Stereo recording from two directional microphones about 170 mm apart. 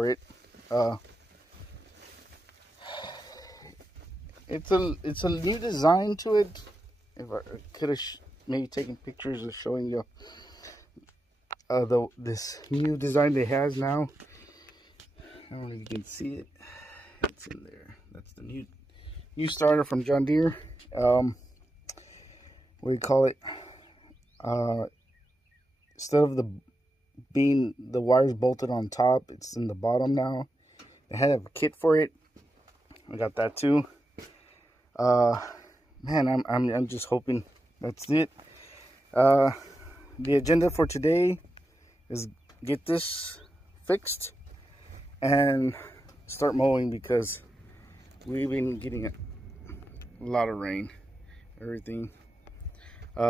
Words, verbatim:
it. Uh, it's a it's a new design to it. If I could have maybe taken pictures of showing you uh, the this new design they has now. I don't know if you can see it. It's in there. That's the new new starter from John Deere. Um, what do you call it? Uh, instead of the being the wires bolted on top, it's in the bottom now. I had a kit for it. I got that too. Uh, man, I'm I'm I'm just hoping that's it. Uh, the agenda for today is get this fixed and start mowing, because we've been getting a lot of rain, everything.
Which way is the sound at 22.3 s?
25° left (ahead or behind).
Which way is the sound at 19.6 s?
5° left (ahead or behind).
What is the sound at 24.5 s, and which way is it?
Speech, 15° left (ahead or behind).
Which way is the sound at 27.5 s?
25° left (ahead or behind).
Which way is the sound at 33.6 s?
30° left (ahead or behind).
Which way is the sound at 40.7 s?
15° left (ahead or behind).